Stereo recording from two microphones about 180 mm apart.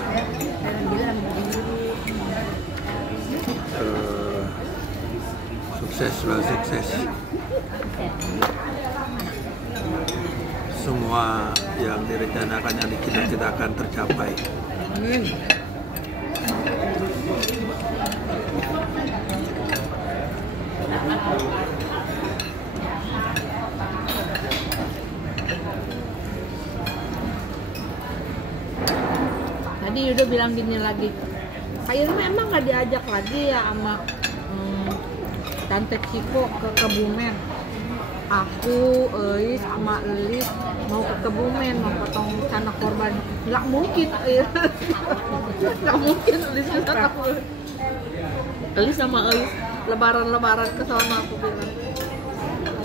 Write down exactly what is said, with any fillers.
Uh, sukses, well sukses. Semua yang direncanakan, yang dicita-citakan tercapai. Amin. Tadi udah bilang gini lagi, Kak Irma emang nggak diajak lagi ya sama hmm, Tante Ciko ke Kebumen. Aku, Eis, sama Elis mau ke Kebumen, mau potong sanak korban. Nggak mungkin, nggak mungkin Elis ke sana. Elis sama Elis lebaran-lebaran ke sana aku bilang.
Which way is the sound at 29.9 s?
30° left (ahead or behind).